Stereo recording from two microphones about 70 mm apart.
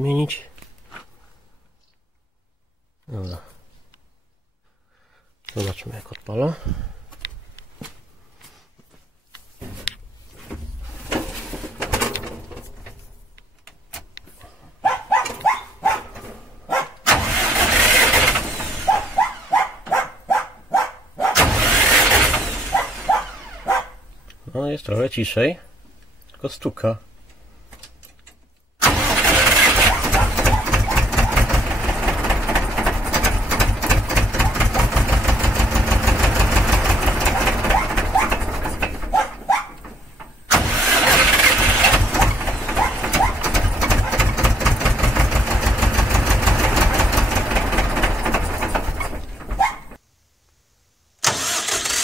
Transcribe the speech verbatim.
zmienić. Dobra. Zobaczmy, jak odpala. No, jest trochę ciszej, tylko stuka.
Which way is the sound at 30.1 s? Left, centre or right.
Centre.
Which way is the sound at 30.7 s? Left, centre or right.
Centre.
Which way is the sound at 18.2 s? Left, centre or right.
Centre.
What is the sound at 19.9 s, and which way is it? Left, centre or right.
Dog, left.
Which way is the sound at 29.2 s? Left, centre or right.
Centre.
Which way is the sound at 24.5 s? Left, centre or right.
Centre.